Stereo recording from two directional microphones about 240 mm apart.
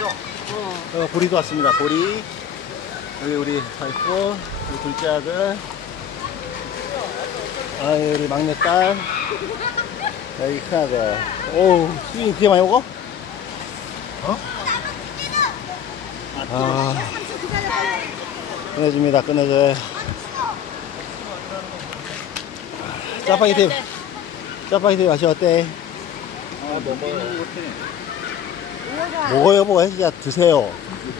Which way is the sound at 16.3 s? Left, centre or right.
Centre.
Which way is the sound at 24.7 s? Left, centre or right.
Centre.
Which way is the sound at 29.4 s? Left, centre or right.
Centre.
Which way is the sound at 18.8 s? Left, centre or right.
Centre.